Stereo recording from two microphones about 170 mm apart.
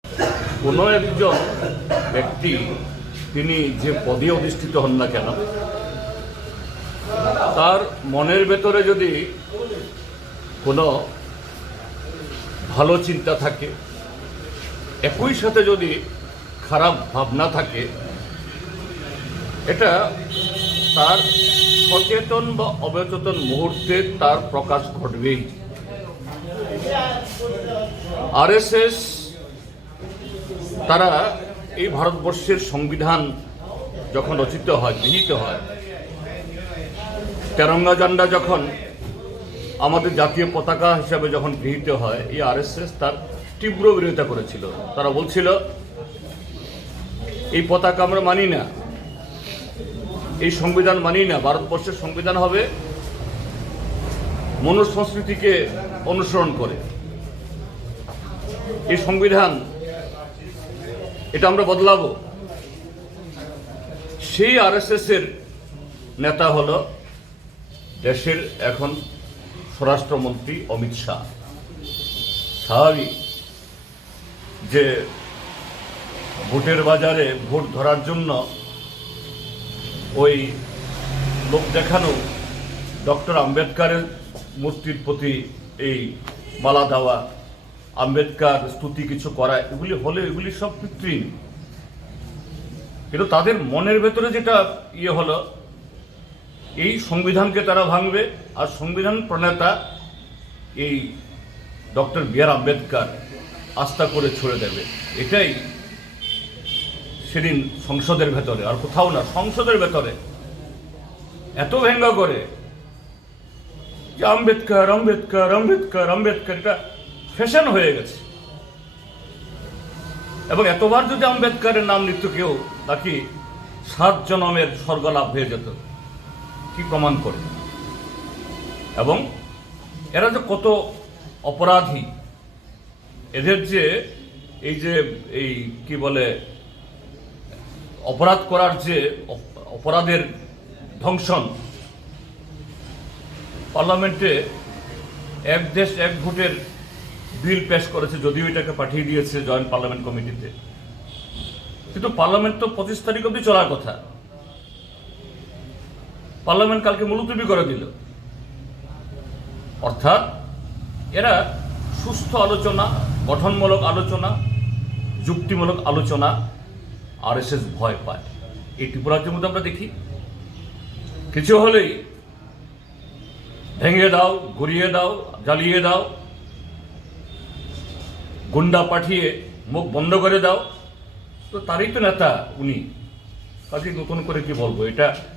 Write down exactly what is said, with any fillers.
কোনো একজন ব্যক্তি তিনি যে পদে অধিষ্ঠিত হন না কেন, তার মনের ভেতরে যদি কোনো ভালো চিন্তা থাকে, একই সাথে যদি খারাপ ভাবনা থাকে, এটা তার সচেতন বা অবচেতন মুহূর্তে তার প্রকাশ ঘটবেই। আরএসএস তারা এই ভারতবর্ষের সংবিধান যখন রচিত হয়, গৃহীত হয়, তেরঙ্গা ঝান্ডা যখন আমাদের জাতীয় পতাকা হিসাবে যখন গৃহীত হয়, এই আরএসএস তার তীব্র বিরোধিতা করেছিল। তারা বলছিল এই পতাকা আমরা মানি না, এই সংবিধান মানি না, ভারতবর্ষের সংবিধান হবে মনুষ্য সংস্কৃতিকে অনুসরণ করে। এই সংবিধান এটা আমরা বদলাবো। সেই আরএসএস এর নেতা হলো দেশের এখন স্বরাষ্ট্রমন্ত্রী অমিত শাহ। স্বাভাবিক যে ভোটের বাজারে ভোট ধরার জন্য ওই লোক দেখানো ডক্টর আম্বেদকারের মূর্তির প্রতি এই মালা দেওয়া, আম্বেদকার স্তুতি কিছু করা, এগুলি হলে এগুলি সব কৃত্রিম। কিন্তু তাদের মনের ভেতরে যেটা ইয়ে হলো, এই সংবিধানকে তারা ভাঙবে। আর সংবিধান প্রণেতা এই ডক্টর বি আর আম্বেদকার আস্থা করে ছুড়ে দেবে। এটাই সেদিন সংসদের ভেতরে, আর কোথাও না, সংসদের ভেতরে এত ব্যঙ্গ করে যে আম্বেদকার আম্বেদকার আম্বেদকার আম্বেদকার, এটা ফ্যাশন হয়ে গেছে। এবং এতবার যদি আম্বেদকারের নাম নিত কেউ, নাকি সাত জনমের স্বর্গ লাভ হয়ে যেত। কি প্রমাণ করে? এবং এরা যে কত অপরাধী, এদের যে এই যে এই কি বলে অপরাধ করার যে অপরাধের ধ্বংসন, পার্লামেন্টে এক দেশ এক ভোটের বিল পেশ করেছে, যদিও এটাকে পাঠিয়ে দিয়েছে জয়েন্ট পার্লামেন্ট কমিটিতে, কিন্তু পার্লামেন্ট তো পঁচিশ তারিখ অব্দি চলার কথা। পার্লামেন্ট কালকে মুলতবি করে দিল। অর্থাৎ এরা সুস্থ আলোচনা, গঠনমূলক আলোচনা, যুক্তিমূলক আলোচনা আরএসএস ভয় পায়। এই ত্রিপুরার মধ্যে আমরা দেখি কিছু হলেই ভেঙে দাও, ঘুরিয়ে দাও, জ্বালিয়ে দাও, গুন্ডা পাঠিয়ে মুখ বন্ধ করে দাও। তো তারই তো নেতা উনি, কাজে নতুন করে কি বলবো এটা।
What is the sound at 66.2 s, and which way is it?
A man's voice, 20° left (ahead or behind).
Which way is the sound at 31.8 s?
15° left (ahead or behind).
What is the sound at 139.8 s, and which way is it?
A man's voice, 5° left (ahead or behind).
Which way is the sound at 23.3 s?
Centre (ahead or behind).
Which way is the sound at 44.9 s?
5° left (ahead or behind).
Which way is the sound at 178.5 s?
20° left (ahead or behind).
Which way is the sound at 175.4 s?
15° left (ahead or behind).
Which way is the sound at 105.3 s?
Centre (ahead or behind).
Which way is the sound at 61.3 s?
10° left (ahead or behind).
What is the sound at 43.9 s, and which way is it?
A man's voice, 15° left (ahead or behind).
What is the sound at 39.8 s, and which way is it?
A man's voice, 15° left (ahead or behind).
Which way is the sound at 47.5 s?
15° left (ahead or behind).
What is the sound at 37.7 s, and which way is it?
A man's voice, 15° left (ahead or behind).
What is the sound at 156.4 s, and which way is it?
A man's voice, 15° left (ahead or behind).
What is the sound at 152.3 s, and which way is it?
A man's voice, 15° left (ahead or behind).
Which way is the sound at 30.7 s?
10° left (ahead or behind).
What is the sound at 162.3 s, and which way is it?
A man's voice, 15° left (ahead or behind).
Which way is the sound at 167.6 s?
15° left (ahead or behind).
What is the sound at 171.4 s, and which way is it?
A man's voice, 20° left (ahead or behind).